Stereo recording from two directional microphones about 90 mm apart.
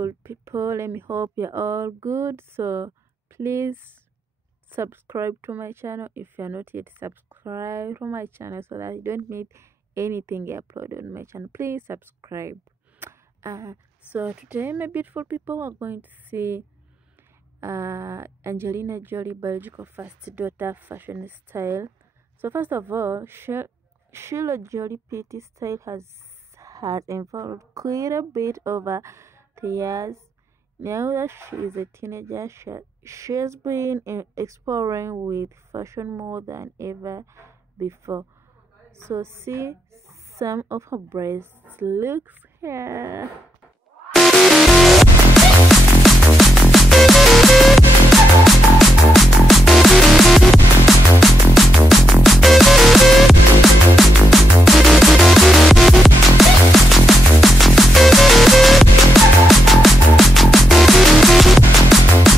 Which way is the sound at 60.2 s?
Centre (ahead or behind).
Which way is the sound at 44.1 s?
Centre (ahead or behind).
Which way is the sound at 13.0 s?
30° right (ahead or behind).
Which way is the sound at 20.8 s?
20° right (ahead or behind).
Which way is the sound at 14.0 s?
15° right (ahead or behind).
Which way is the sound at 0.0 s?
30° right (ahead or behind).